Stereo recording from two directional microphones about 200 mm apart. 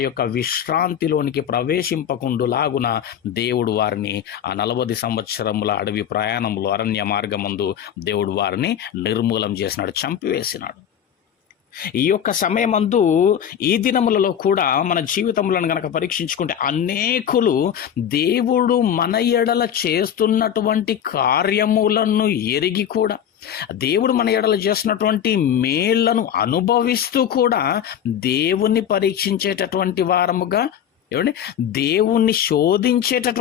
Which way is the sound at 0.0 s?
50° left (ahead or behind).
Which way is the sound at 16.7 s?
40° left (ahead or behind).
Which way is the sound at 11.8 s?
45° left (ahead or behind).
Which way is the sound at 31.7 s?
50° left (ahead or behind).